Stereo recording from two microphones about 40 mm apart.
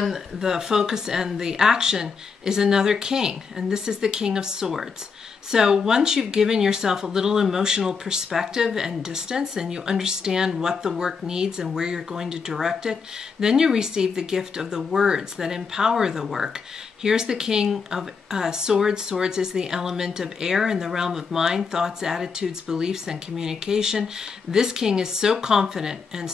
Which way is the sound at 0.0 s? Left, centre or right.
Centre.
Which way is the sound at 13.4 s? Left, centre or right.
Centre.